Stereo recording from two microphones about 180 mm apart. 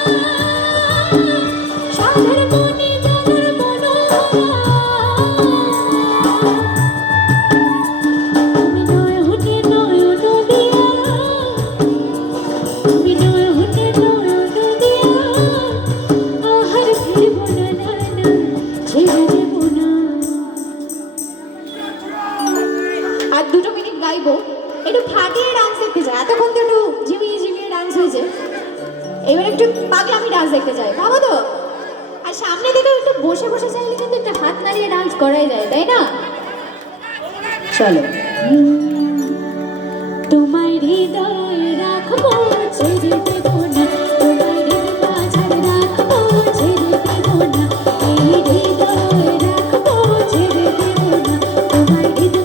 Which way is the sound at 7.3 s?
35° left (ahead or behind).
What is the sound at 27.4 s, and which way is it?
Music, 35° left (ahead or behind).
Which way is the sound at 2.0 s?
35° left (ahead or behind).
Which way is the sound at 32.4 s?
35° left (ahead or behind).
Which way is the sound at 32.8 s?
35° left (ahead or behind).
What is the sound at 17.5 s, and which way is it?
Music, 35° left (ahead or behind).